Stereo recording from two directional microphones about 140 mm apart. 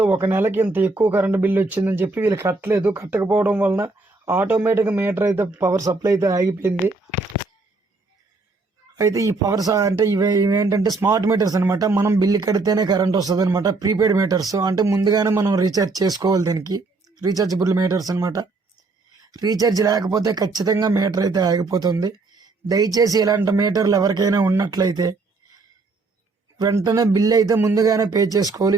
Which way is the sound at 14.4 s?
25° right (ahead or behind).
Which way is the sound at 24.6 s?
25° right (ahead or behind).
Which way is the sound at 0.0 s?
15° right (ahead or behind).